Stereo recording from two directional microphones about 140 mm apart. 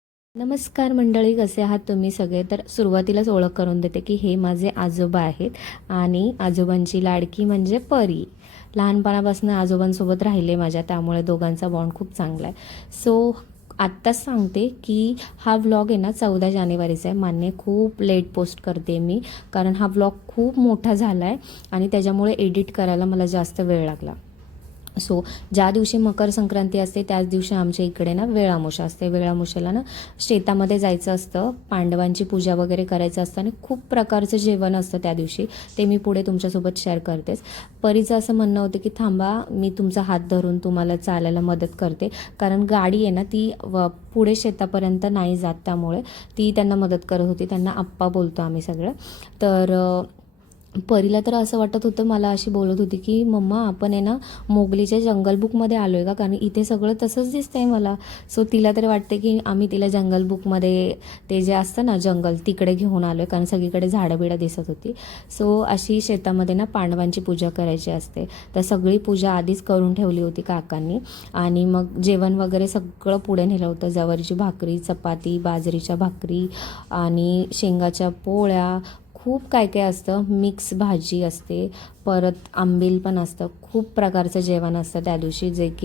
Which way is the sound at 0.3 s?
50° left (ahead or behind).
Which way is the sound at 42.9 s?
45° left (ahead or behind).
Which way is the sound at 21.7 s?
45° left (ahead or behind).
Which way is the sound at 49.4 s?
40° left (ahead or behind).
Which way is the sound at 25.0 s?
40° left (ahead or behind).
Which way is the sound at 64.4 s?
45° left (ahead or behind).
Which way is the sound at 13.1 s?
40° left (ahead or behind).